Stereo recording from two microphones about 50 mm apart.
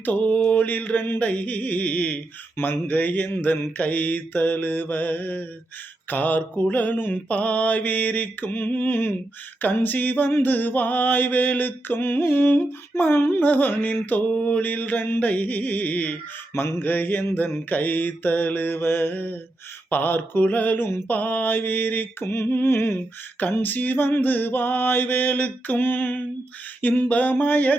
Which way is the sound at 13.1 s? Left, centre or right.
Left.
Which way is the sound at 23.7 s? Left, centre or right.
Left.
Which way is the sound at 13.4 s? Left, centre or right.
Left.